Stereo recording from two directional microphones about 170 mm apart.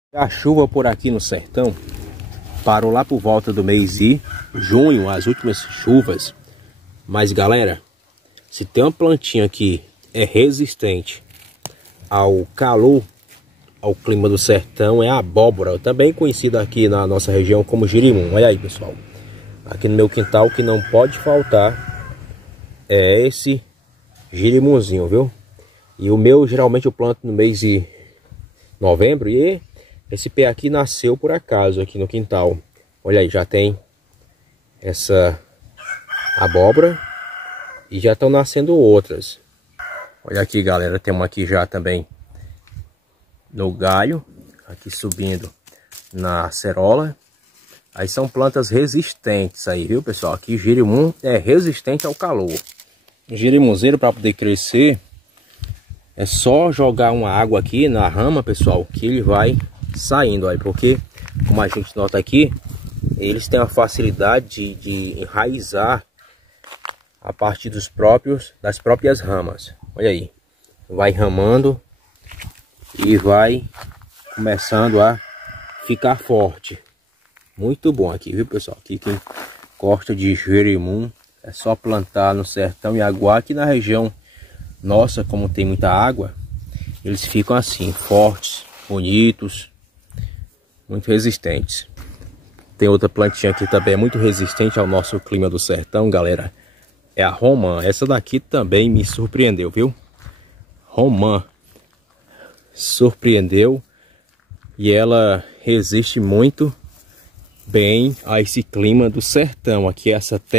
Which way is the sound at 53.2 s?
35° right (ahead or behind).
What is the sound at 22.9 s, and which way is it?
Speech, 30° right (ahead or behind).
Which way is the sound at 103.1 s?
30° right (ahead or behind).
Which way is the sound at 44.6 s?
15° right (ahead or behind).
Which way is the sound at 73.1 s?
20° right (ahead or behind).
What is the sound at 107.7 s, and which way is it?
Speech, 40° right (ahead or behind).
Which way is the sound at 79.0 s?
15° left (ahead or behind).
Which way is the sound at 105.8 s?
25° right (ahead or behind).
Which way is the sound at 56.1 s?
35° right (ahead or behind).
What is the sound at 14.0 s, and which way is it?
Speech, 30° right (ahead or behind).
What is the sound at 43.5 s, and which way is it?
Speech, 15° right (ahead or behind).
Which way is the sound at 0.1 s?
15° right (ahead or behind).